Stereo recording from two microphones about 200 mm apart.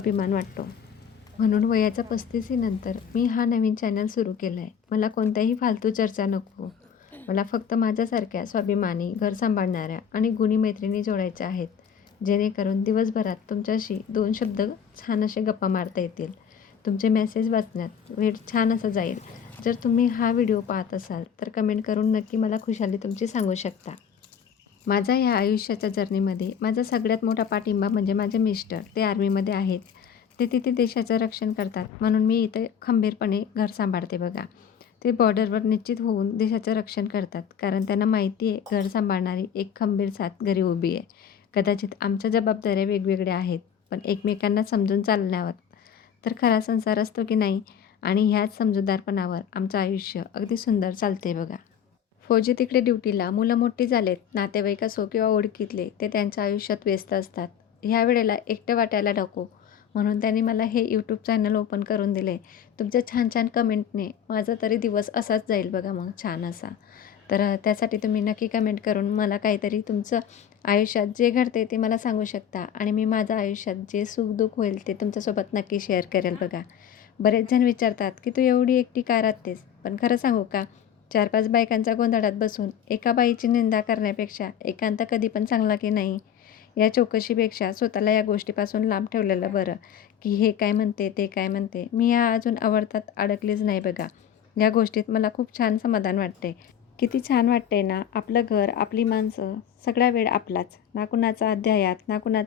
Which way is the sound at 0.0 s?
45° left (ahead or behind).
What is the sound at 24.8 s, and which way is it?
Speech, 50° left (ahead or behind).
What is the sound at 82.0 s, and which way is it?
Speech, 45° left (ahead or behind).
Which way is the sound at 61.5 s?
50° left (ahead or behind).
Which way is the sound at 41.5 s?
50° left (ahead or behind).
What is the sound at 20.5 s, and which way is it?
A woman's voice, 45° left (ahead or behind).